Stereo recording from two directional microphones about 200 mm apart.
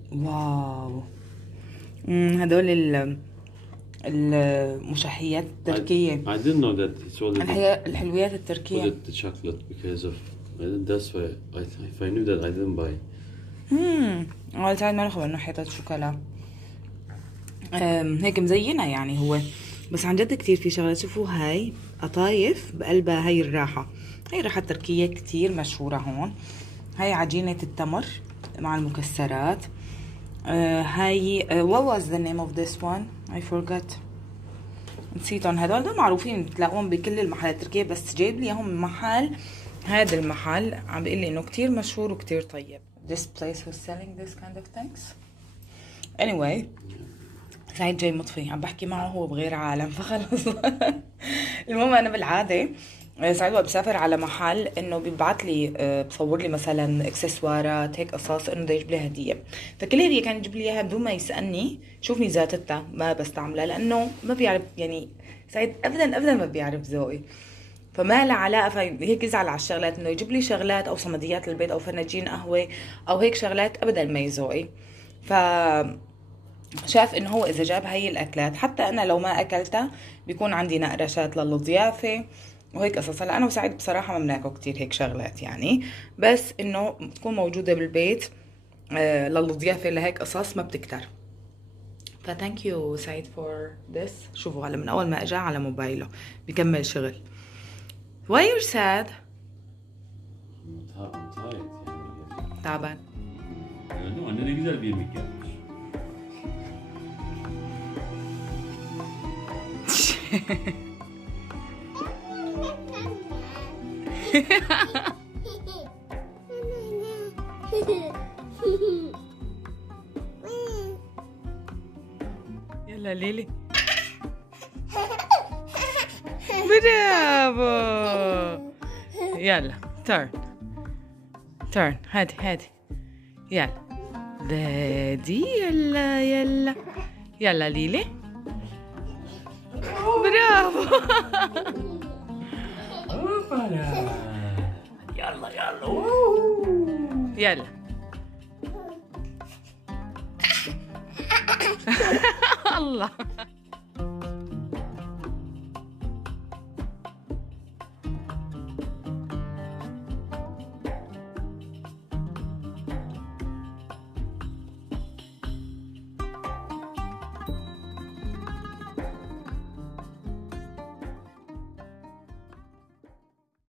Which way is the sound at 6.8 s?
40° left (ahead or behind).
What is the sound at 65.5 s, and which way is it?
A woman's voice, 5° left (ahead or behind).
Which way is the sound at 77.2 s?
5° left (ahead or behind).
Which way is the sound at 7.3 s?
15° left (ahead or behind).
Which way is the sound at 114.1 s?
5° left (ahead or behind).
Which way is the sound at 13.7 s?
20° left (ahead or behind).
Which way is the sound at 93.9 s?
25° left (ahead or behind).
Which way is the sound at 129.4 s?
5° left (ahead or behind).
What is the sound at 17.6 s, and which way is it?
Speech, 10° left (ahead or behind).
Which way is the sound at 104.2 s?
55° left (ahead or behind).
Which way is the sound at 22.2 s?
5° right (ahead or behind).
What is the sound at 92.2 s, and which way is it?
Speech, centre (ahead or behind).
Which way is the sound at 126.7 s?
10° left (ahead or behind).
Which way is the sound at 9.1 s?
50° left (ahead or behind).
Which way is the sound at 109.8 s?
Centre (ahead or behind).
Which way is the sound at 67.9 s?
15° left (ahead or behind).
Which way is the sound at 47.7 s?
5° left (ahead or behind).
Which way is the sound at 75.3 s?
15° left (ahead or behind).